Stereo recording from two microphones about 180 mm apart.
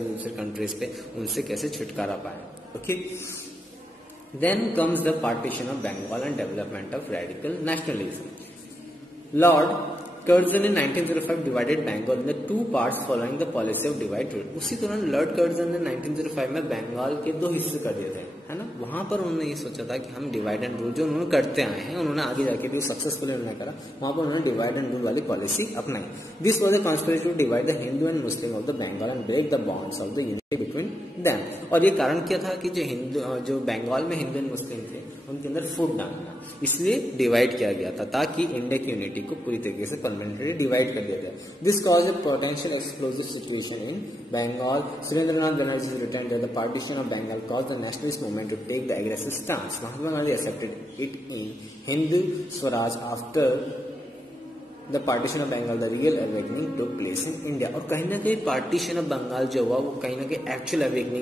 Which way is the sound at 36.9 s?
Centre (ahead or behind).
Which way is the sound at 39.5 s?
15° left (ahead or behind).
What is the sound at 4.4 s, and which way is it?
A man's voice, 10° left (ahead or behind).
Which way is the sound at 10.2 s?
10° left (ahead or behind).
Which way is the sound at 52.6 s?
20° left (ahead or behind).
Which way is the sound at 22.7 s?
15° left (ahead or behind).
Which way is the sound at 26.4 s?
15° left (ahead or behind).